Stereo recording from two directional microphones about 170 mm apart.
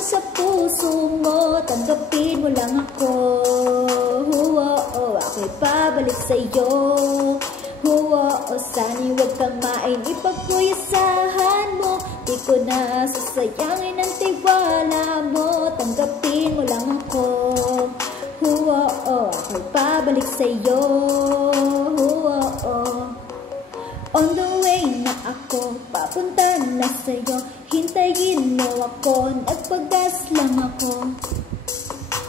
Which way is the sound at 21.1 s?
15° left (ahead or behind).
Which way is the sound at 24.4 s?
15° left (ahead or behind).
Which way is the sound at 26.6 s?
15° left (ahead or behind).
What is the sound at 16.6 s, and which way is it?
Music, 15° left (ahead or behind).